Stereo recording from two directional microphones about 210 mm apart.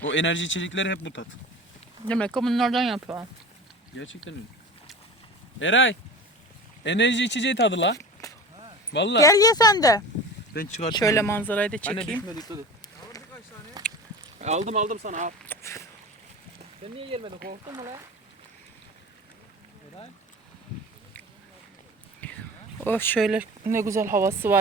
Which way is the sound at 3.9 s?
65° left (ahead or behind).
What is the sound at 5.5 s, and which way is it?
Speech, 65° left (ahead or behind).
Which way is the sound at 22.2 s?
10° left (ahead or behind).